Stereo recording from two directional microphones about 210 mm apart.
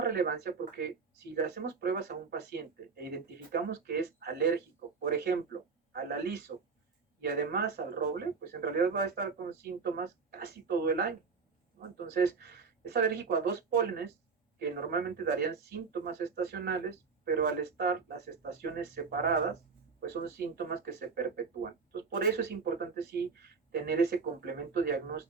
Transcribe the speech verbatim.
relevancia porque si le hacemos pruebas a un paciente e identificamos que es alérgico, por ejemplo, al aliso y además al roble, pues en realidad va a estar con síntomas casi todo el año, ¿no? Entonces, es alérgico a dos pólenes que normalmente darían síntomas estacionales, pero al estar las estaciones separadas, pues son síntomas que se perpetúan. Entonces, por eso es importante sí tener ese complemento diagnóstico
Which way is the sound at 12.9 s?
50° right (ahead or behind).